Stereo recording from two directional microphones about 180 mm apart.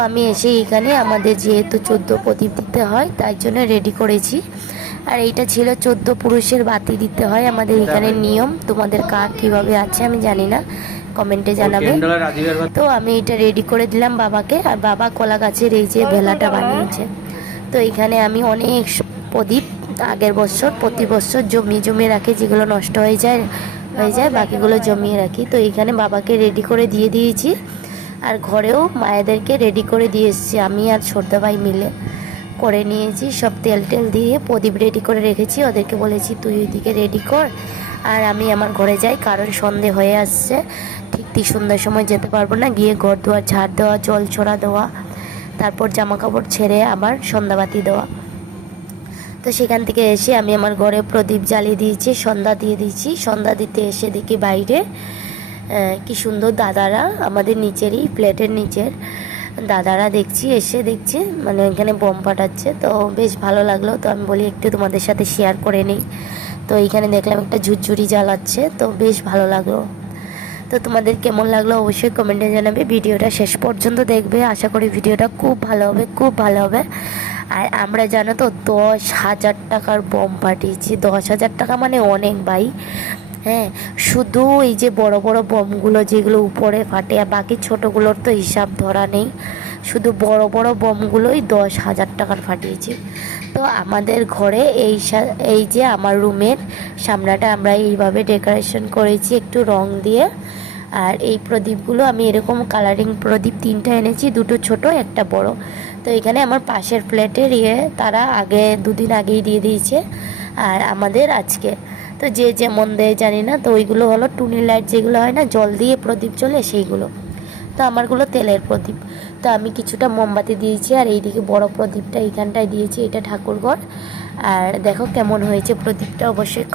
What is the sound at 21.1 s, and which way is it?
A woman's voice, 50° right (ahead or behind).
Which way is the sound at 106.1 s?
35° right (ahead or behind).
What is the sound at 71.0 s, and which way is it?
Speech, 50° right (ahead or behind).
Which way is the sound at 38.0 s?
45° right (ahead or behind).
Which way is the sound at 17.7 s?
45° right (ahead or behind).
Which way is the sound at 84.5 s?
45° right (ahead or behind).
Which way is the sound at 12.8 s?
50° right (ahead or behind).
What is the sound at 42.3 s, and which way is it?
Speech, 45° right (ahead or behind).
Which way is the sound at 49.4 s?
45° right (ahead or behind).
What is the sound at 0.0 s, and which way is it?
A woman's voice, 45° right (ahead or behind).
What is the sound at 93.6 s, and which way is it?
A woman's voice, 50° right (ahead or behind).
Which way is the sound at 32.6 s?
45° right (ahead or behind).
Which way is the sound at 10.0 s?
55° right (ahead or behind).